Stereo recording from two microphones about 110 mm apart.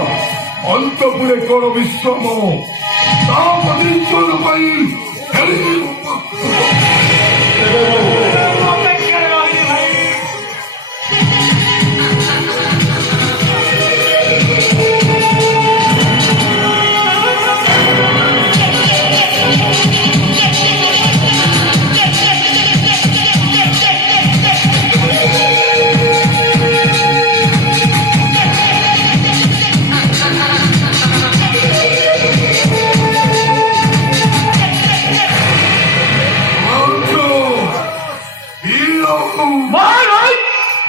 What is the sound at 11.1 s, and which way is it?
Music, 35° right (ahead or behind).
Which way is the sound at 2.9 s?
30° right (ahead or behind).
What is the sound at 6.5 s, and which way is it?
Music, 35° right (ahead or behind).